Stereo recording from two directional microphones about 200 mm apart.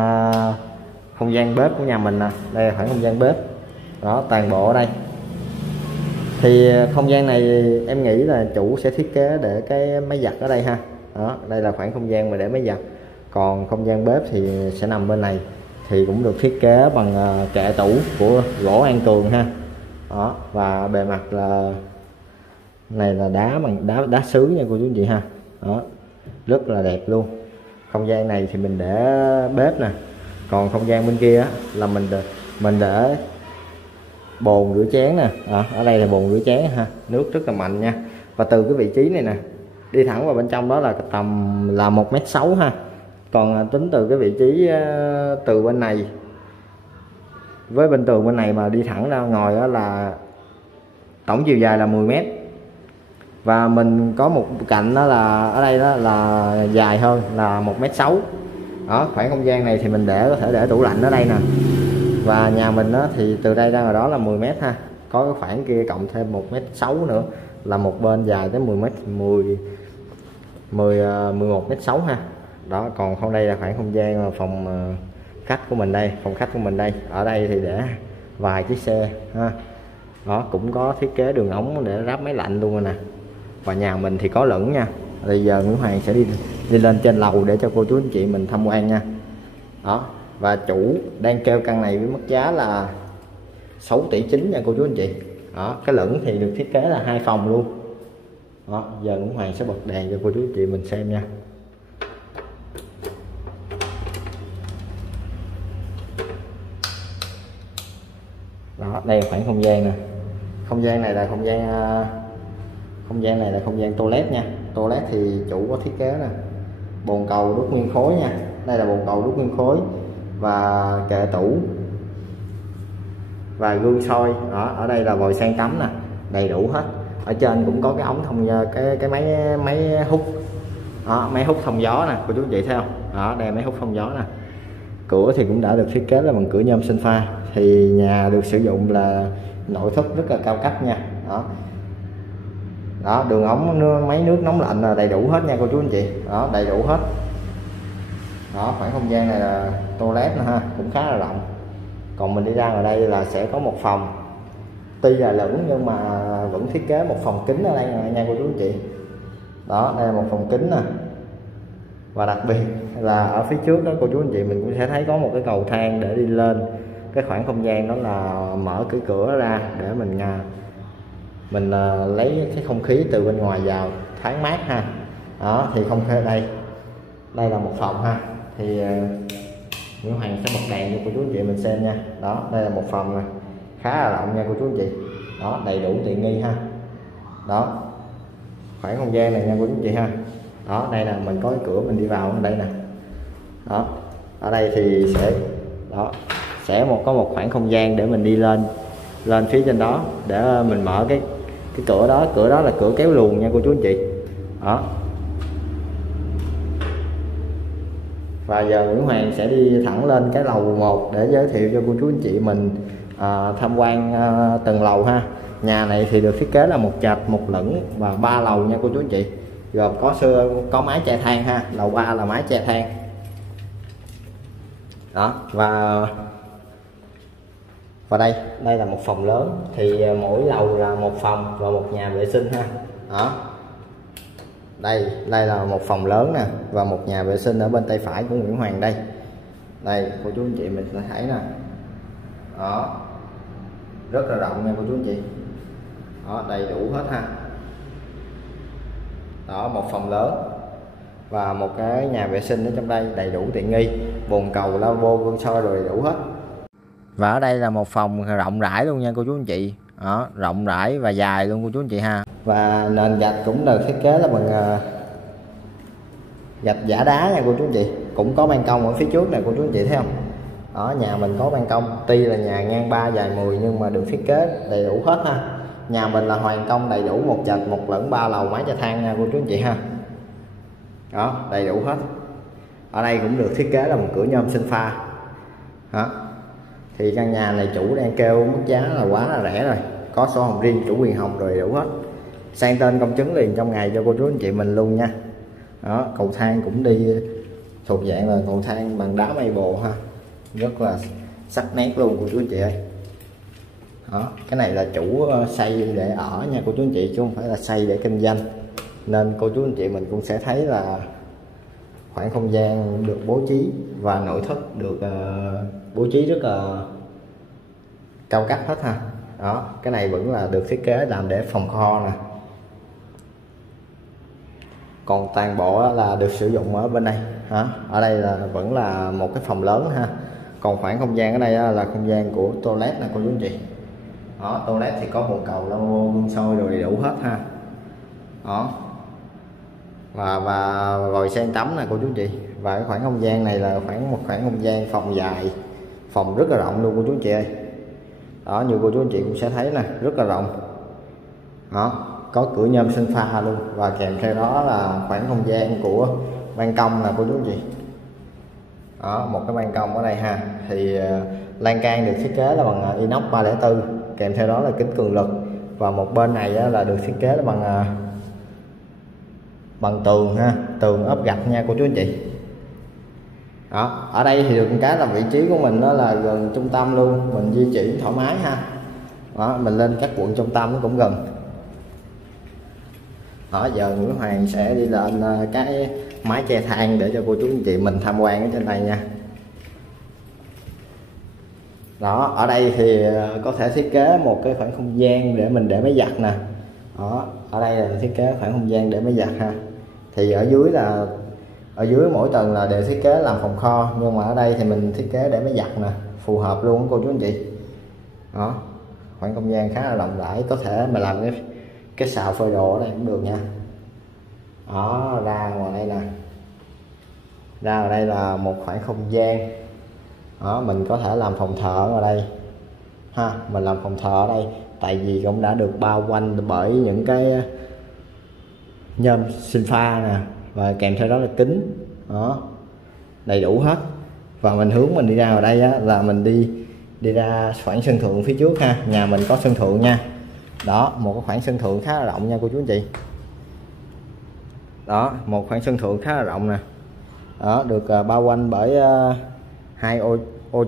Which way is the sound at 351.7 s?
15° right (ahead or behind).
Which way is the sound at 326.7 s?
15° right (ahead or behind).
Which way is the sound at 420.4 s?
20° right (ahead or behind).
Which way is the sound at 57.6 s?
5° left (ahead or behind).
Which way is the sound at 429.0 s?
35° right (ahead or behind).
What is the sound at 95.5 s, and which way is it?
Speech, 5° right (ahead or behind).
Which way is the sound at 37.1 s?
Centre (ahead or behind).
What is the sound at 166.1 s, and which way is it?
A man's voice, 10° right (ahead or behind).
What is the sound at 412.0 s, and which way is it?
A man's voice, 15° right (ahead or behind).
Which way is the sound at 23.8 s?
30° right (ahead or behind).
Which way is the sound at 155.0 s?
20° right (ahead or behind).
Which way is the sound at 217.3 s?
30° right (ahead or behind).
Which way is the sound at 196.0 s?
25° right (ahead or behind).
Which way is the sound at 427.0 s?
25° right (ahead or behind).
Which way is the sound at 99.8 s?
15° right (ahead or behind).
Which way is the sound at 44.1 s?
10° right (ahead or behind).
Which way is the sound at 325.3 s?
15° right (ahead or behind).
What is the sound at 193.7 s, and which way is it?
Speech, 20° right (ahead or behind).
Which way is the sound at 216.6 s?
5° right (ahead or behind).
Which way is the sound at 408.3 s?
15° right (ahead or behind).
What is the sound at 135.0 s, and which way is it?
Speech, 20° right (ahead or behind).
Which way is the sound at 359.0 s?
10° right (ahead or behind).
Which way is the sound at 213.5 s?
25° right (ahead or behind).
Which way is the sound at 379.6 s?
20° right (ahead or behind).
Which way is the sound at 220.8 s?
25° right (ahead or behind).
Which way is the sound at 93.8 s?
30° right (ahead or behind).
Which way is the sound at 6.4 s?
25° right (ahead or behind).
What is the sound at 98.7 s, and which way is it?
A man's voice, 30° right (ahead or behind).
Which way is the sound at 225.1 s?
25° right (ahead or behind).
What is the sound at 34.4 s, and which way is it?
Speech, 20° right (ahead or behind).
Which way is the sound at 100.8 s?
Centre (ahead or behind).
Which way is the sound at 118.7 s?
20° right (ahead or behind).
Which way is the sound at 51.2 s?
10° right (ahead or behind).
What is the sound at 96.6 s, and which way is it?
A man's voice, 30° right (ahead or behind).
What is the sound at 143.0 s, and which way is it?
Speech, 15° right (ahead or behind).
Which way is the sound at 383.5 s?
20° right (ahead or behind).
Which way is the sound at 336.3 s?
10° right (ahead or behind).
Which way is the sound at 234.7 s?
20° right (ahead or behind).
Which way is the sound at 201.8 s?
20° right (ahead or behind).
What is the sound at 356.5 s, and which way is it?
A man's voice, 15° right (ahead or behind).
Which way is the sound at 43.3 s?
35° right (ahead or behind).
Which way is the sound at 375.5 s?
30° right (ahead or behind).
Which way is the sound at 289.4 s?
10° right (ahead or behind).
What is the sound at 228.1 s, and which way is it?
A man's voice, 20° right (ahead or behind).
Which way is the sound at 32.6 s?
20° right (ahead or behind).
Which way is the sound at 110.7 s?
15° right (ahead or behind).